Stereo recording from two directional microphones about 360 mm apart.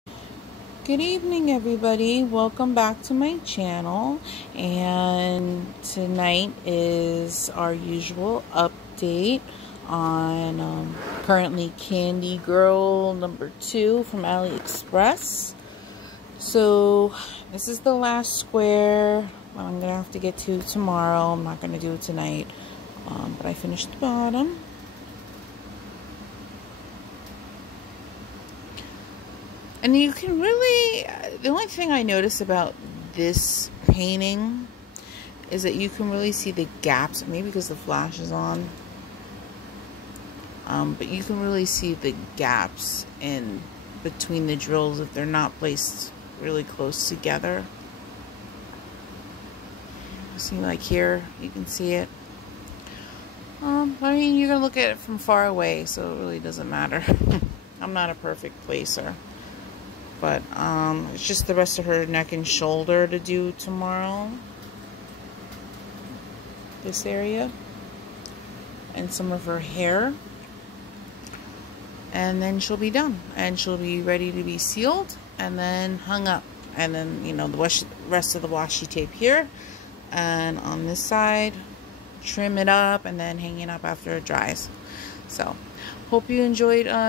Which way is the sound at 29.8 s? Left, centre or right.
Left.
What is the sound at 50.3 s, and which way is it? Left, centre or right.
Speech, left.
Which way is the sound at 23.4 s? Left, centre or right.
Centre.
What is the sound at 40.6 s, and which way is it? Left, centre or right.
Speech, left.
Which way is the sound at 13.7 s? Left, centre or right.
Centre.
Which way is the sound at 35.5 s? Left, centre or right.
Left.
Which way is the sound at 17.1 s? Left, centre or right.
Centre.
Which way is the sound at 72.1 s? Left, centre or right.
Left.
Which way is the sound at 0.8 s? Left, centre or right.
Centre.